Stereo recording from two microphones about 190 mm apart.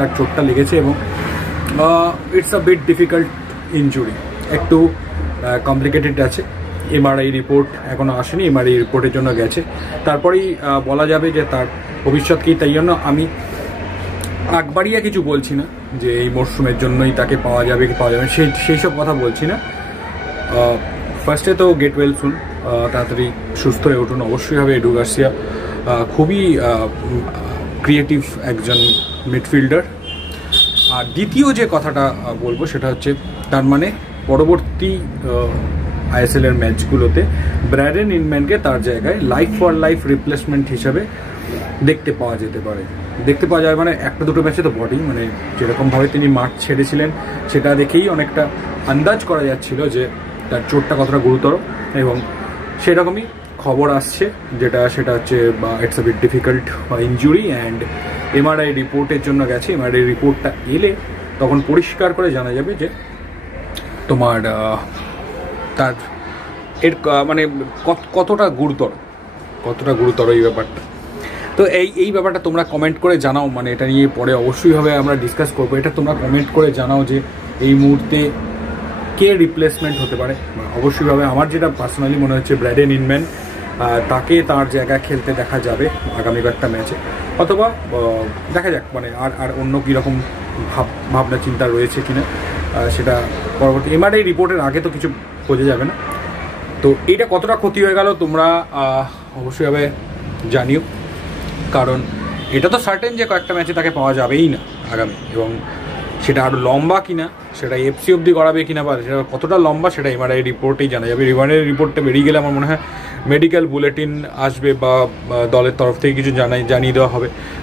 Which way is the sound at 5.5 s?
10° right (ahead or behind).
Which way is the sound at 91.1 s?
15° right (ahead or behind).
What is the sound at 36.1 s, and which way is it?
Speech, 15° right (ahead or behind).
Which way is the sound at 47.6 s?
15° right (ahead or behind).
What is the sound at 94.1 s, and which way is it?
Speech, 10° right (ahead or behind).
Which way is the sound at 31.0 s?
Centre (ahead or behind).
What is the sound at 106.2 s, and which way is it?
Speech, centre (ahead or behind).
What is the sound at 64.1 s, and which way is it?
A man's voice, 10° right (ahead or behind).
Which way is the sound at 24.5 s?
5° right (ahead or behind).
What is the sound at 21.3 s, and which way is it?
Speech, 10° right (ahead or behind).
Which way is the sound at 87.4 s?
15° right (ahead or behind).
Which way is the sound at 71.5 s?
Centre (ahead or behind).